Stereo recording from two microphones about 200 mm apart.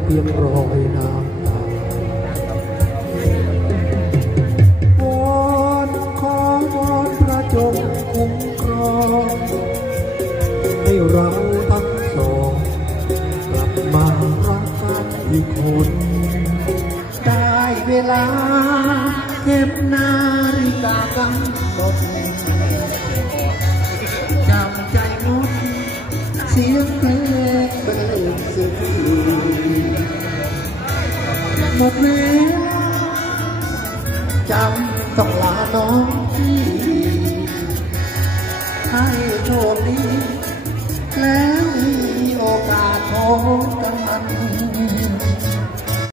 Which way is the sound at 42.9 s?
30° right (ahead or behind).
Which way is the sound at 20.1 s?
20° left (ahead or behind).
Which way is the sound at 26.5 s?
55° left (ahead or behind).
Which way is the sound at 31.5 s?
55° left (ahead or behind).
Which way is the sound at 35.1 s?
15° right (ahead or behind).